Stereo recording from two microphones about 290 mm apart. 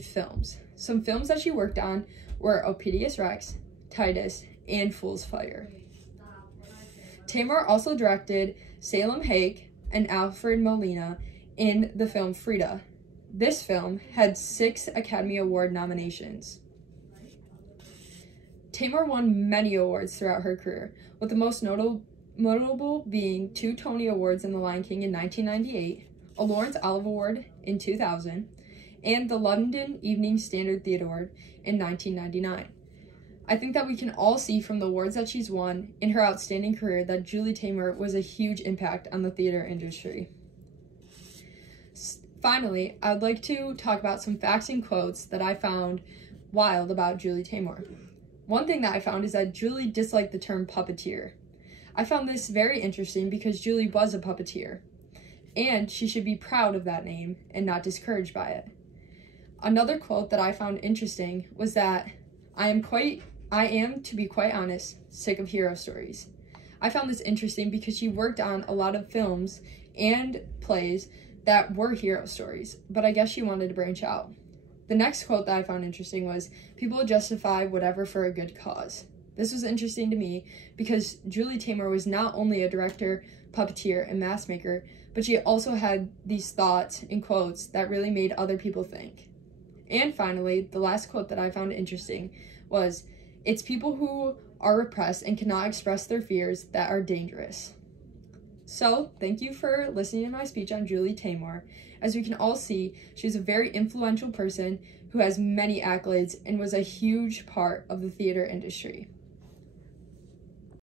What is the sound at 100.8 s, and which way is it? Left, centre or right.
A woman's voice, right.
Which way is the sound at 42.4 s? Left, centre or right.
Centre.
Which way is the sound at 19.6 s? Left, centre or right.
Right.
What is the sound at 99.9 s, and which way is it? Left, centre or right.
A woman's voice, centre.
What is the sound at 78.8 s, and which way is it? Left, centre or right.
A woman's voice, right.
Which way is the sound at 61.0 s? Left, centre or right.
Right.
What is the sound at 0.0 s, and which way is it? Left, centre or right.
Speech, right.